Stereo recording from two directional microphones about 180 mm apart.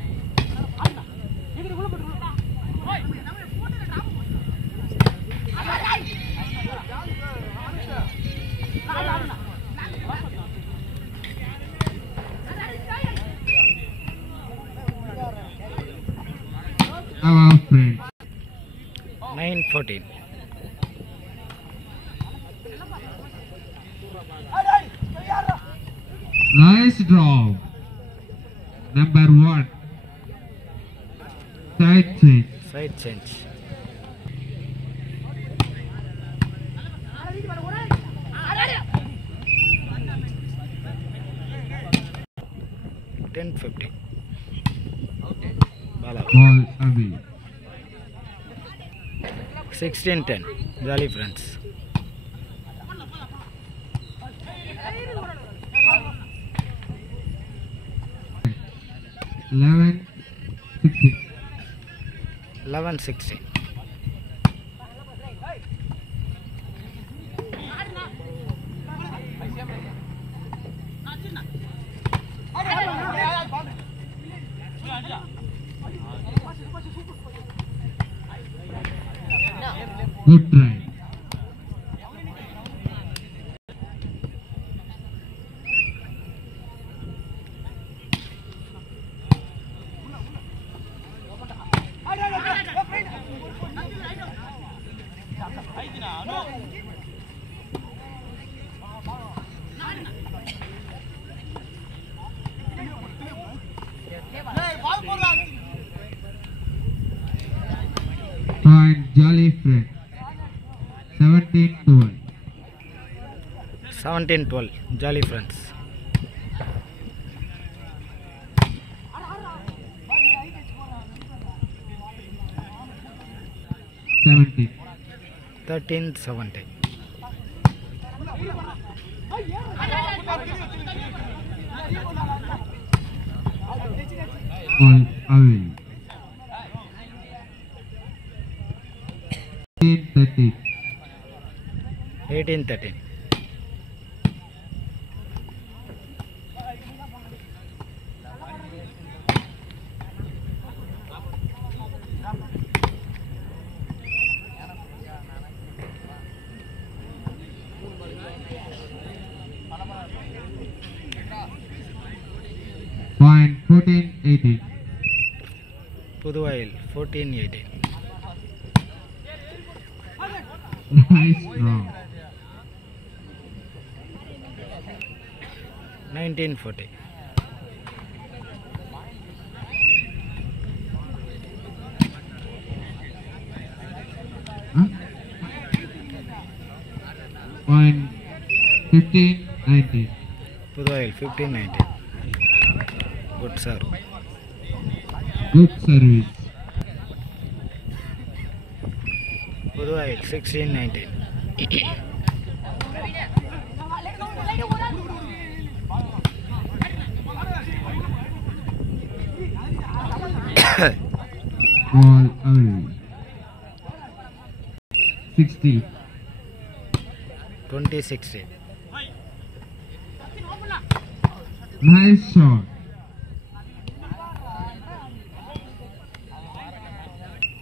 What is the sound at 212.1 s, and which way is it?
Speech, 15° left (ahead or behind).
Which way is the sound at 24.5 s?
Centre (ahead or behind).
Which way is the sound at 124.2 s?
15° right (ahead or behind).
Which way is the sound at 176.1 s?
10° left (ahead or behind).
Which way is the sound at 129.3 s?
10° left (ahead or behind).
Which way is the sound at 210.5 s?
15° left (ahead or behind).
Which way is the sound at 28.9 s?
20° right (ahead or behind).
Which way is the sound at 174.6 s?
30° right (ahead or behind).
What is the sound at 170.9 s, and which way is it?
Speech, 15° right (ahead or behind).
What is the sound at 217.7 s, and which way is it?
Speech, 15° left (ahead or behind).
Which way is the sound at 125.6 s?
15° left (ahead or behind).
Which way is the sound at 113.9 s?
15° left (ahead or behind).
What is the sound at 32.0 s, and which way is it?
A man's voice, 10° left (ahead or behind).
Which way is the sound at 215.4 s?
10° left (ahead or behind).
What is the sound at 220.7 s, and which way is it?
Chop, 15° left (ahead or behind).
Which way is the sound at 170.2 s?
25° left (ahead or behind).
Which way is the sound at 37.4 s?
20° left (ahead or behind).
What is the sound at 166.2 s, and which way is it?
Speech, 15° left (ahead or behind).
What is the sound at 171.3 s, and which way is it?
Speech, 10° left (ahead or behind).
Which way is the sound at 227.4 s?
10° left (ahead or behind).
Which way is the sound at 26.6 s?
20° right (ahead or behind).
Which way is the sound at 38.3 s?
40° left (ahead or behind).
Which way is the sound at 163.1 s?
Centre (ahead or behind).